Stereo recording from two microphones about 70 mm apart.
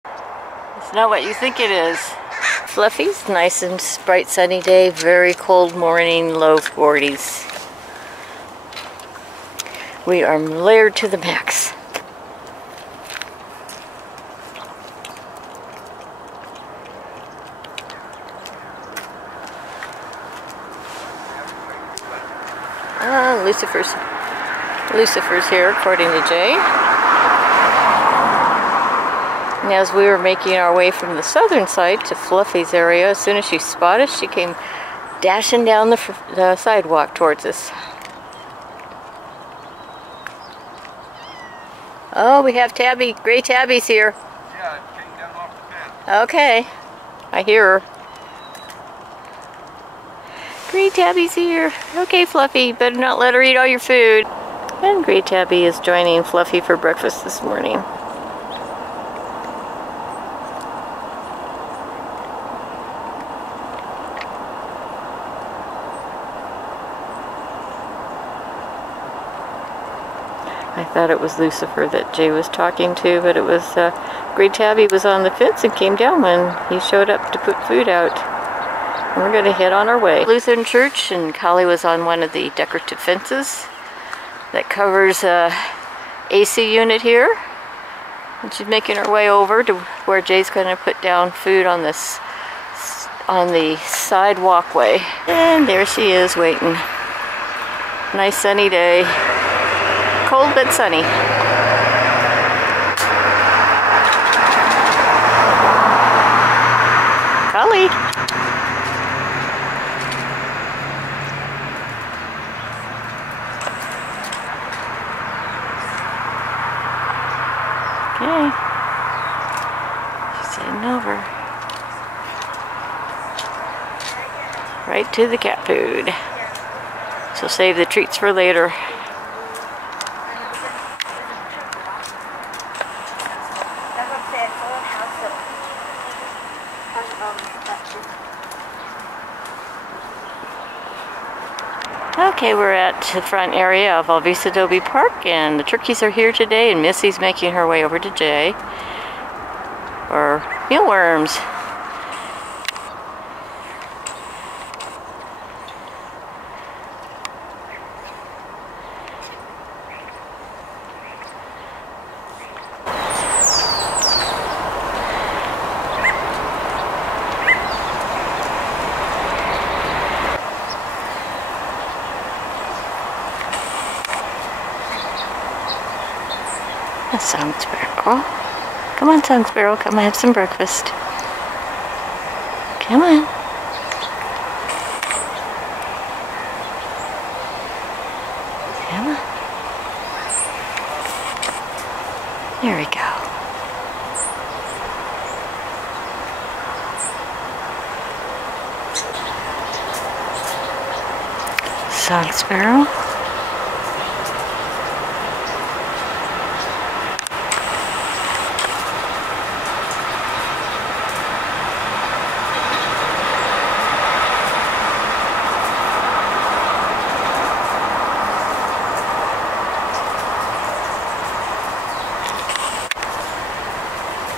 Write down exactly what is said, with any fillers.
It's not what you think it is. Fluffy's nice and bright sunny day, very cold morning, low forties. We are layered to the max. Ah, Lucifer's Lucifer's here, according to Jay. And as we were making our way from the southern side to Fluffy's area, as soon as she spotted us, she came dashing down the, the sidewalk towards us. Oh, we have Tabby, Gray Tabby's here. Yeah, it came down off the fence. Okay, I hear her. Gray Tabby's here. Okay, Fluffy, better not let her eat all your food. And Gray Tabby is joining Fluffy for breakfast this morning. I thought it was Lucifer that Jay was talking to, but it was uh, Gray Tabby was on the fence and came down when he showed up to put food out. And we're going to head on our way. Lutheran Church, and Collie was on one of the decorative fences that covers a A C unit here. And she's making her way over to where Jay's going to put down food on this on the side walkway. And there she is waiting. Nice sunny day. Cold but sunny. Collie. Okay. She's heading over. Right to the cat food. So save the treats for later. Okay, we're at the front area of Alvista Adobe Park, and the turkeys are here today, and Missy's making her way over to Jay for mealworms. Song Sparrow. Come on, Song Sparrow, come have some breakfast. Come on. Come on. There we go. Song Sparrow.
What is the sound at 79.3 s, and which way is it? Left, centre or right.
Speech, centre.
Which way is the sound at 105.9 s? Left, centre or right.
Left.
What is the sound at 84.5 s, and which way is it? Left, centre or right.
Speech, centre.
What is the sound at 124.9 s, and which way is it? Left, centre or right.
Speech, centre.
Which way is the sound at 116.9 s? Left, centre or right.
Left.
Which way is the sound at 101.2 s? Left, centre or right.
Left.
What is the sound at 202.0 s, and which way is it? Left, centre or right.
Speech, centre.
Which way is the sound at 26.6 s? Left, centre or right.
Right.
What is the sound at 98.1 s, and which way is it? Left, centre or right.
Speech, centre.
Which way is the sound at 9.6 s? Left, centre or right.
Centre.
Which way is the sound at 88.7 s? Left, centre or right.
Centre.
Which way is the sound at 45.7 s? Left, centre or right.
Centre.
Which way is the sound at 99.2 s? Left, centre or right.
Left.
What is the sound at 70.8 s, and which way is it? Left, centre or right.
Speech, centre.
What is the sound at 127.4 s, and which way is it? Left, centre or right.
Speech, centre.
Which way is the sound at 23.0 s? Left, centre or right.
Right.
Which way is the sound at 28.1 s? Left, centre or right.
Left.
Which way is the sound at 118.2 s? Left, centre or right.
Centre.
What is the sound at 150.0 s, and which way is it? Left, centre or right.
Speech, centre.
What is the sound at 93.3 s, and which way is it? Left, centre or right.
Speech, centre.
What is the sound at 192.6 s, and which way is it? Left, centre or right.
Speech, centre.